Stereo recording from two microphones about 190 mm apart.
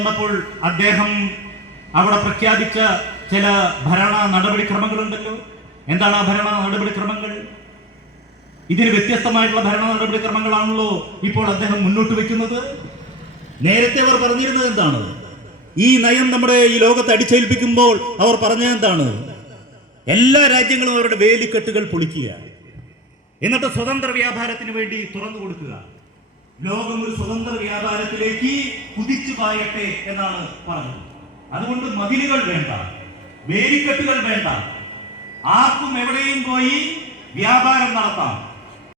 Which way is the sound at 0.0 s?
30° right (ahead or behind).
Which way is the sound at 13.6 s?
40° right (ahead or behind).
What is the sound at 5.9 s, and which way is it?
A man's voice, 30° right (ahead or behind).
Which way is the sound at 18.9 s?
50° right (ahead or behind).